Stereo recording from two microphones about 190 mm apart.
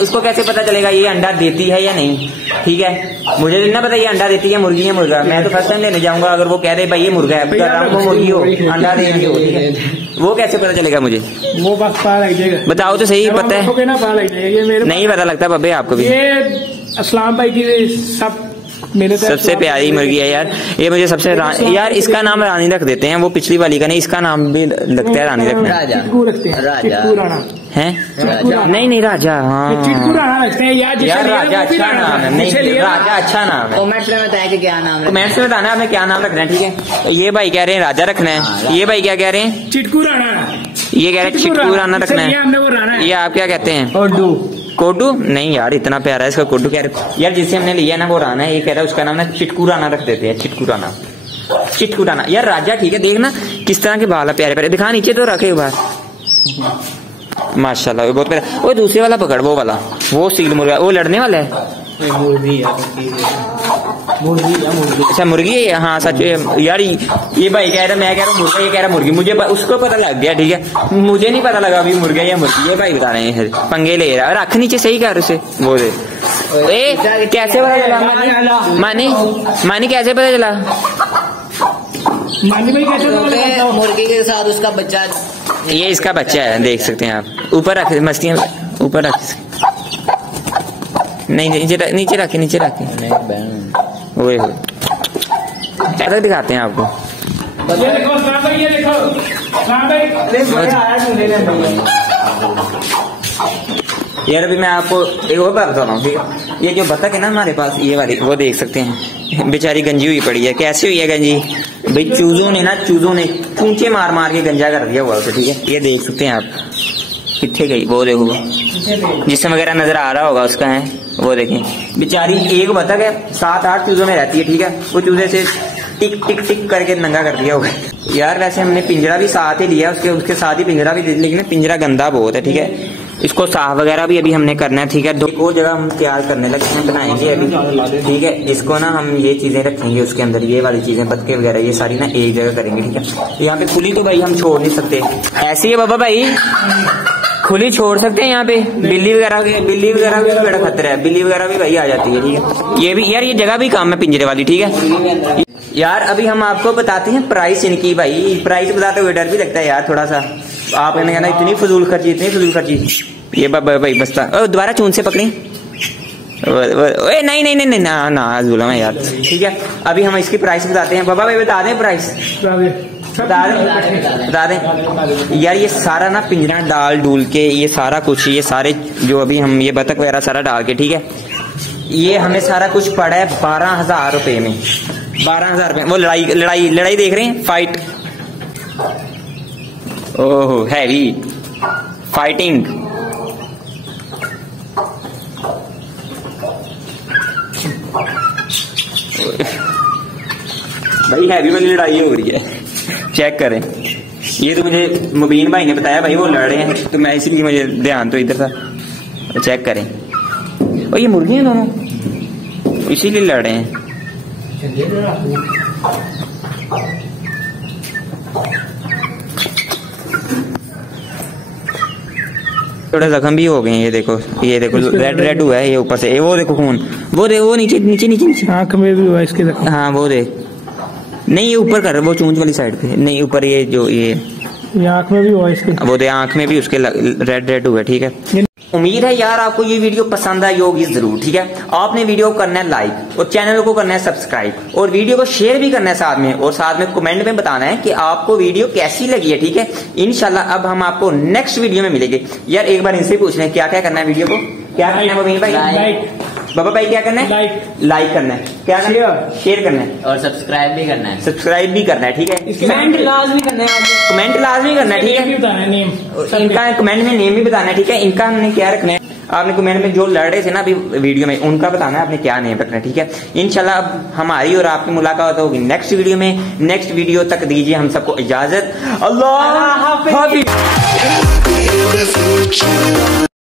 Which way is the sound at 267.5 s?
Centre (ahead or behind).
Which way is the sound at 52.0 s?
5° left (ahead or behind).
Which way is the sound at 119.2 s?
Centre (ahead or behind).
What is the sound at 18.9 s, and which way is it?
A man's voice, centre (ahead or behind).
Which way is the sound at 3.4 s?
10° left (ahead or behind).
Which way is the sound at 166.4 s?
Centre (ahead or behind).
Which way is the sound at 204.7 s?
5° left (ahead or behind).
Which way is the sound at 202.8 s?
5° right (ahead or behind).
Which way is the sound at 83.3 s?
45° left (ahead or behind).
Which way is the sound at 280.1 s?
Centre (ahead or behind).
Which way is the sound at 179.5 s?
Centre (ahead or behind).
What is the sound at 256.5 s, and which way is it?
A man's voice, centre (ahead or behind).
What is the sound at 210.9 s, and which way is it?
A woman's voice, 15° right (ahead or behind).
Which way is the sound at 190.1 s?
Centre (ahead or behind).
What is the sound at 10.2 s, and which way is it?
A man's voice, 10° left (ahead or behind).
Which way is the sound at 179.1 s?
15° right (ahead or behind).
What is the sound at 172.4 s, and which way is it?
A man's voice, 65° left (ahead or behind).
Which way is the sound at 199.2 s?
Centre (ahead or behind).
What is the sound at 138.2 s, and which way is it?
A man's voice, 15° left (ahead or behind).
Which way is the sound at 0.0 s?
15° left (ahead or behind).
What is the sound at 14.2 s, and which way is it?
A man's voice, 10° left (ahead or behind).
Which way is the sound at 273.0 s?
Centre (ahead or behind).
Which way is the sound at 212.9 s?
5° right (ahead or behind).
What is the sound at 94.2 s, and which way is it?
Speech, 10° left (ahead or behind).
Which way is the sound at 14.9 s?
5° right (ahead or behind).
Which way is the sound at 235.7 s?
Centre (ahead or behind).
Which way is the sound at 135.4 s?
15° left (ahead or behind).